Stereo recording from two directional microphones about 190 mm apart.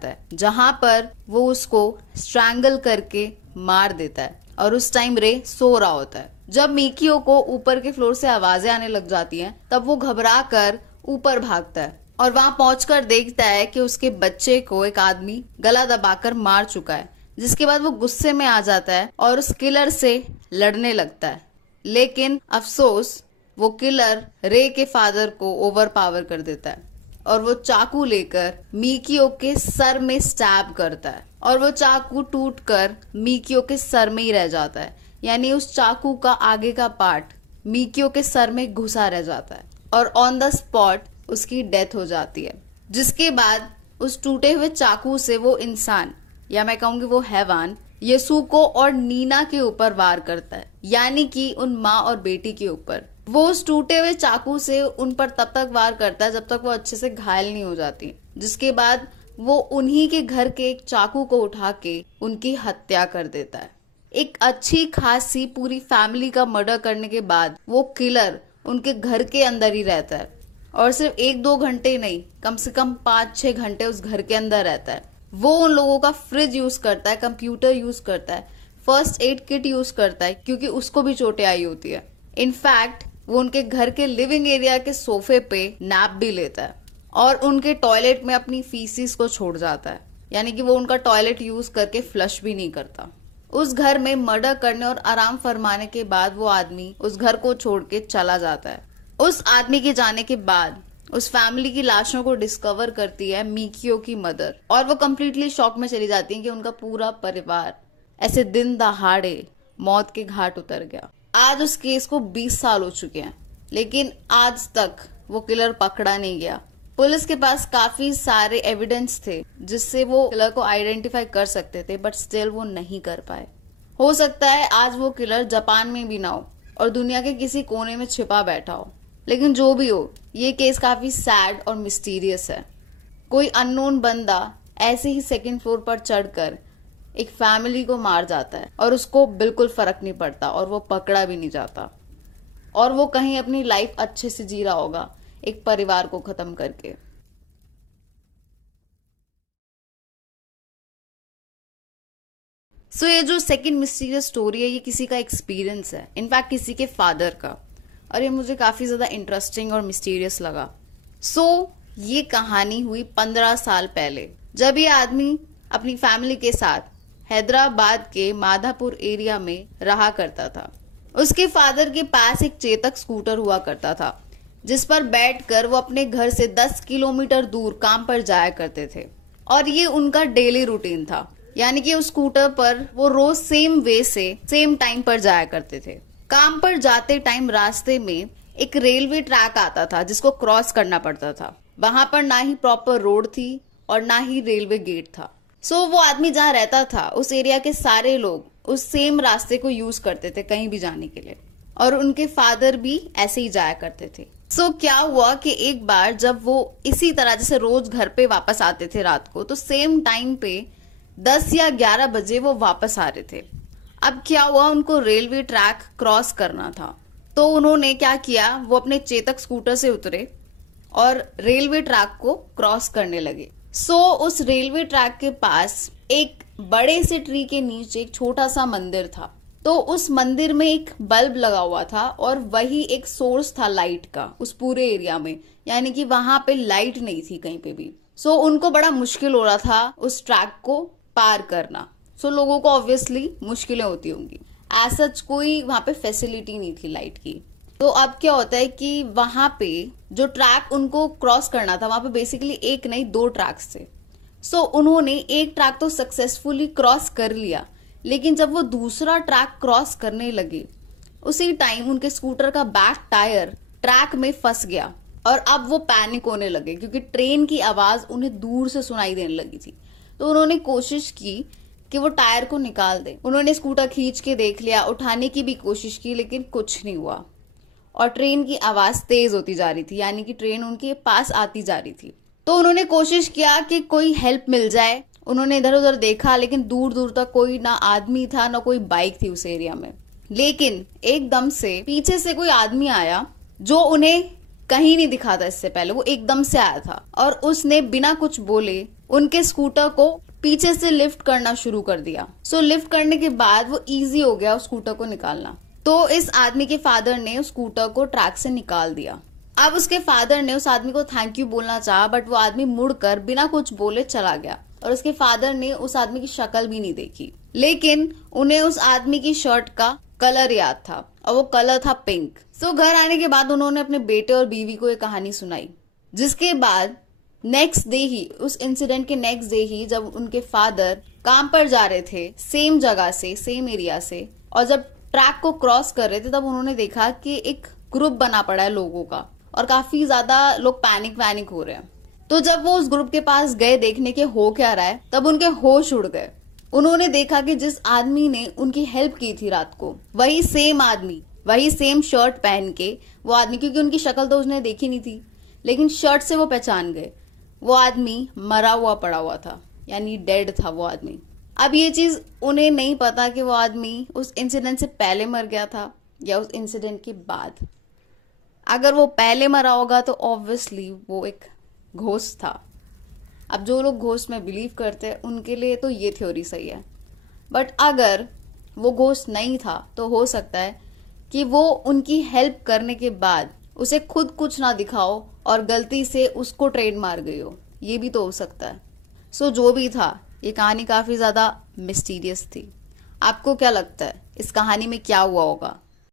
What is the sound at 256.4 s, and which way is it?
A woman's voice, 30° left (ahead or behind).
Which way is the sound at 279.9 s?
35° left (ahead or behind).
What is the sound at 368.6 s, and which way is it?
A woman's voice, 35° left (ahead or behind).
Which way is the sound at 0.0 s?
45° left (ahead or behind).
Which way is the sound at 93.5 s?
35° left (ahead or behind).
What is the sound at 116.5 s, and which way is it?
A woman's voice, 35° left (ahead or behind).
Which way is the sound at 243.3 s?
25° left (ahead or behind).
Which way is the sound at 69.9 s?
40° left (ahead or behind).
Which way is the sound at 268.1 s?
25° left (ahead or behind).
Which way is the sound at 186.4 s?
45° left (ahead or behind).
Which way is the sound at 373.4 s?
30° left (ahead or behind).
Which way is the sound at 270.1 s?
25° left (ahead or behind).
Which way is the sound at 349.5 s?
35° left (ahead or behind).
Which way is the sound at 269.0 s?
40° left (ahead or behind).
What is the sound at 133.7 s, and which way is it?
A woman's voice, 20° left (ahead or behind).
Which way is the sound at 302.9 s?
35° left (ahead or behind).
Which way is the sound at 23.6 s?
40° left (ahead or behind).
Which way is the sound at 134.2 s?
30° left (ahead or behind).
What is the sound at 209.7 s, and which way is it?
A woman's voice, 40° left (ahead or behind).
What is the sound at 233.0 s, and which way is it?
Speech, 25° left (ahead or behind).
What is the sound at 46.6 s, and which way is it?
A woman's voice, 45° left (ahead or behind).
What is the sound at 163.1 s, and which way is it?
A woman's voice, 40° left (ahead or behind).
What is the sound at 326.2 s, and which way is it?
A woman's voice, 35° left (ahead or behind).